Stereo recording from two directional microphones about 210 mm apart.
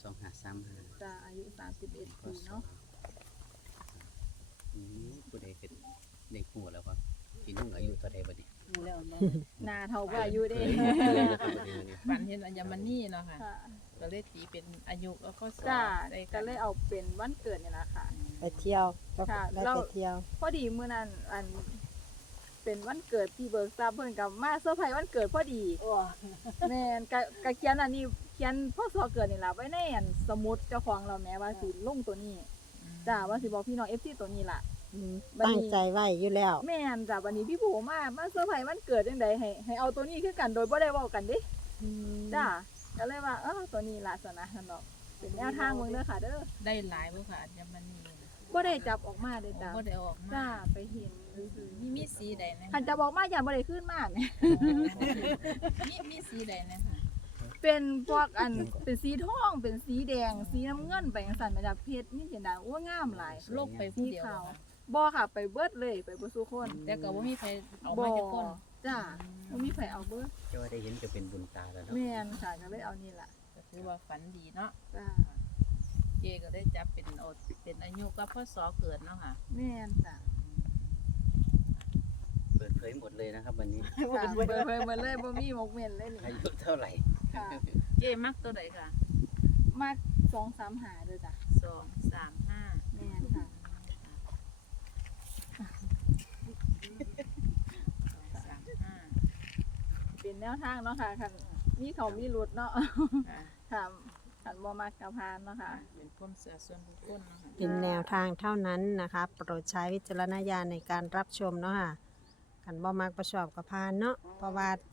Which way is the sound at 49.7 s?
50° left (ahead or behind).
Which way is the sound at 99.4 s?
40° left (ahead or behind).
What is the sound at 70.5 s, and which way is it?
Speech, 50° left (ahead or behind).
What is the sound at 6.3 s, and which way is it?
Speech, 50° left (ahead or behind).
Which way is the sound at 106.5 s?
55° left (ahead or behind).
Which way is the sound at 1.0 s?
Centre (ahead or behind).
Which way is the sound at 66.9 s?
55° left (ahead or behind).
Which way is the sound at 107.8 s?
10° right (ahead or behind).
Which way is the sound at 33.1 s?
5° left (ahead or behind).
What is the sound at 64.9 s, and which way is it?
Speech, 5° left (ahead or behind).